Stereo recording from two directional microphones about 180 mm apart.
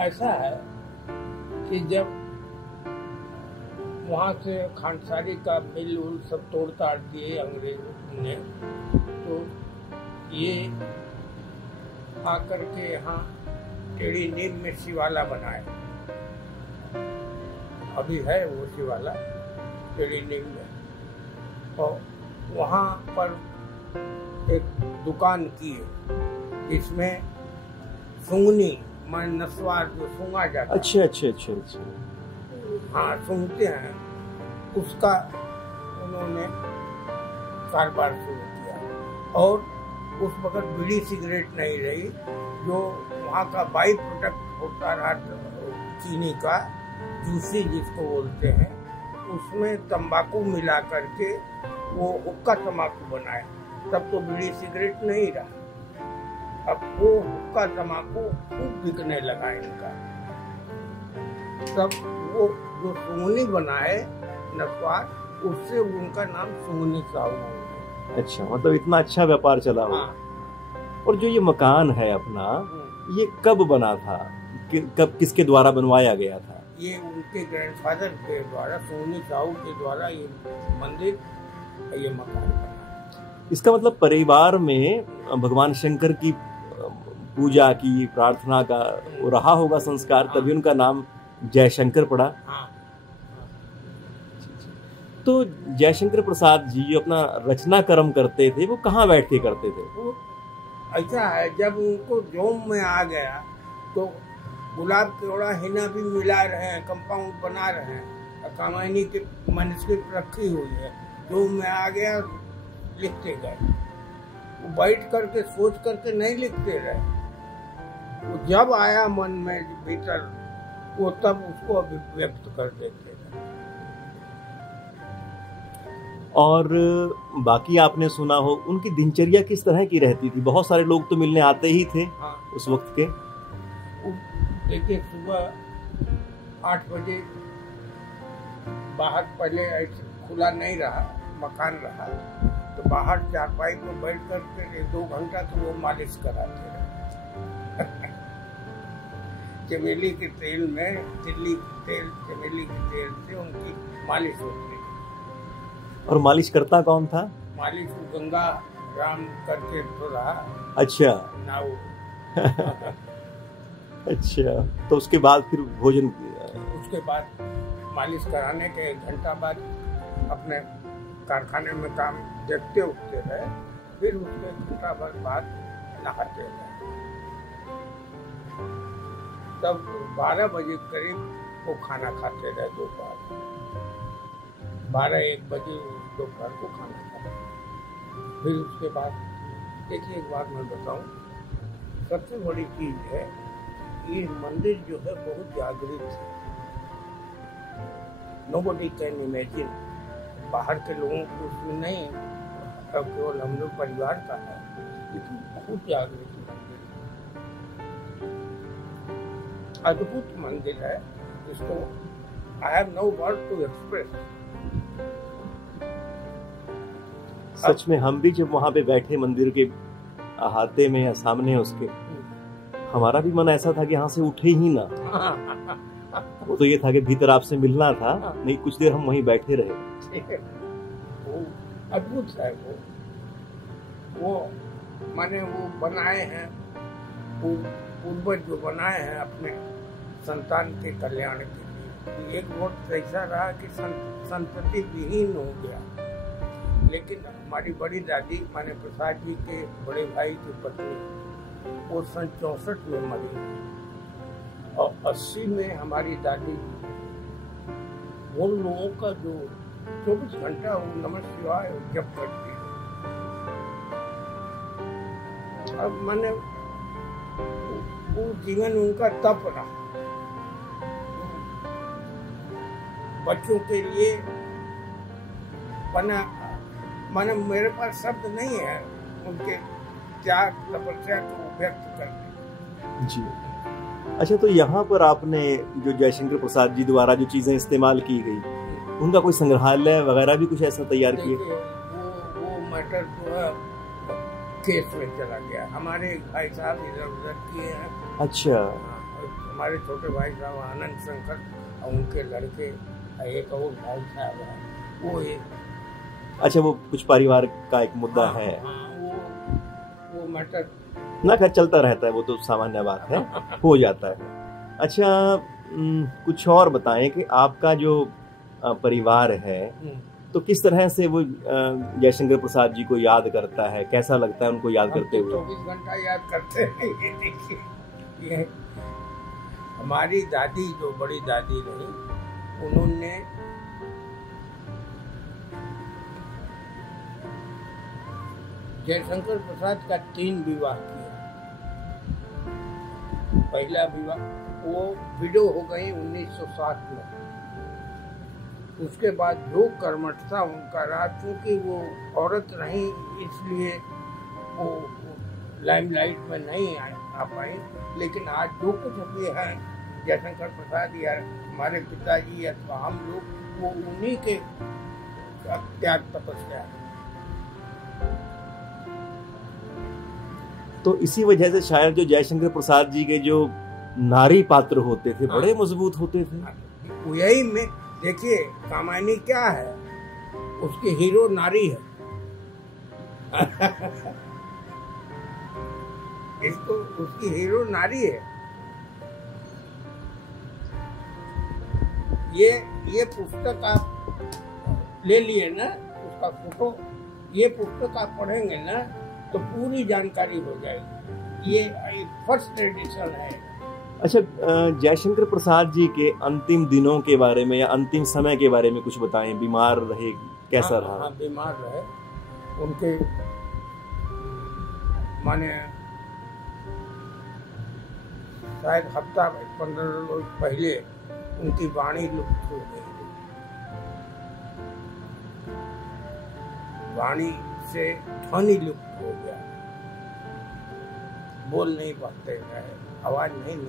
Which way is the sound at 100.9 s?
20° left (ahead or behind).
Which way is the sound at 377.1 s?
15° left (ahead or behind).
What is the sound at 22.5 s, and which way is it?
A man's voice, 20° left (ahead or behind).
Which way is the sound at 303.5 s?
20° left (ahead or behind).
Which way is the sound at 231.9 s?
25° left (ahead or behind).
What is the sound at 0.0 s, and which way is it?
Speech, 35° left (ahead or behind).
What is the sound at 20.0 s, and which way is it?
A man's voice, 25° left (ahead or behind).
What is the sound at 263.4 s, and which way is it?
Music, centre (ahead or behind).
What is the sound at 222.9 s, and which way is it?
A man's voice, 25° left (ahead or behind).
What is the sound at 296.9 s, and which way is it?
Vehicle, 15° left (ahead or behind).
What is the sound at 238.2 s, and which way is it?
Speech, 20° left (ahead or behind).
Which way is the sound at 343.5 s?
25° left (ahead or behind).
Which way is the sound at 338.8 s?
25° left (ahead or behind).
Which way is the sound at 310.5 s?
25° left (ahead or behind).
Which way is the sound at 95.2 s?
30° left (ahead or behind).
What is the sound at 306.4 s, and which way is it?
Speech, 30° left (ahead or behind).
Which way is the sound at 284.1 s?
25° left (ahead or behind).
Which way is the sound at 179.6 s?
25° left (ahead or behind).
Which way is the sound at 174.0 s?
25° left (ahead or behind).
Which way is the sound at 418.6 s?
20° left (ahead or behind).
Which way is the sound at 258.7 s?
25° left (ahead or behind).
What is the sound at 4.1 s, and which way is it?
A man's voice, 30° left (ahead or behind).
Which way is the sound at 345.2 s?
20° left (ahead or behind).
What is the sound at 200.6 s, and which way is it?
Speech, 15° left (ahead or behind).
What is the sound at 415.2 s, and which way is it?
Speech, 20° left (ahead or behind).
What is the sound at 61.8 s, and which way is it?
Speech, 25° left (ahead or behind).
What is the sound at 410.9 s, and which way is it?
A man's voice, 25° left (ahead or behind).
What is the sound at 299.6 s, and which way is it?
Speech, 15° left (ahead or behind).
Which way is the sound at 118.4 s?
25° left (ahead or behind).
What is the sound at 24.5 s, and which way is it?
Speech, 25° left (ahead or behind).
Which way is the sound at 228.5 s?
30° left (ahead or behind).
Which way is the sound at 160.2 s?
25° left (ahead or behind).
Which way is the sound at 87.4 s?
30° left (ahead or behind).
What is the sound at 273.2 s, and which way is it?
Speech, 25° left (ahead or behind).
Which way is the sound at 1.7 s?
35° left (ahead or behind).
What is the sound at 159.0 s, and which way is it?
Speech, 25° left (ahead or behind).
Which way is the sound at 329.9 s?
20° left (ahead or behind).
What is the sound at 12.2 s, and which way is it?
A man's voice, 25° left (ahead or behind).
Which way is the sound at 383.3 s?
35° left (ahead or behind).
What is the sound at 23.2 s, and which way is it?
Speech, 20° left (ahead or behind).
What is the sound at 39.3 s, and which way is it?
Speech, 25° left (ahead or behind).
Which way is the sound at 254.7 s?
20° left (ahead or behind).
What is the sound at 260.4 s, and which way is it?
Speech, 20° left (ahead or behind).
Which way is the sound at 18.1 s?
20° left (ahead or behind).